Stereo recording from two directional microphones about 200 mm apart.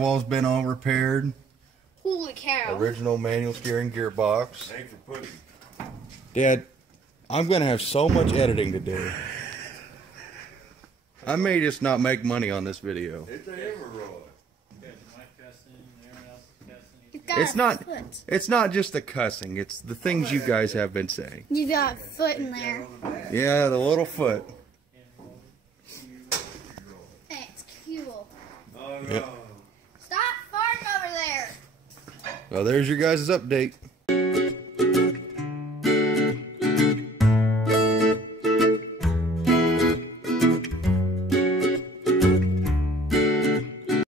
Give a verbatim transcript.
Wall's been all repaired. Holy cow. Original manual steering gearbox. Thanks for putting. Dad, I'm going to have so much editing to do. I may just not make money on this video. It's a Everroy. It's not foot. It's not just the cussing, it's the things you guys have been saying. You got foot in there. Yeah, the little foot. Hey, it's cool. Oh no. Yep. Stop farting over there. Well, there's your guys' update.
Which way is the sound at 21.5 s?
50° left (ahead or behind).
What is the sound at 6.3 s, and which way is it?
A man's voice, 40° left (ahead or behind).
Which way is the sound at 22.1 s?
55° left (ahead or behind).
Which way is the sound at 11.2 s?
5° left (ahead or behind).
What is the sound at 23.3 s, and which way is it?
Speech, 10° left (ahead or behind).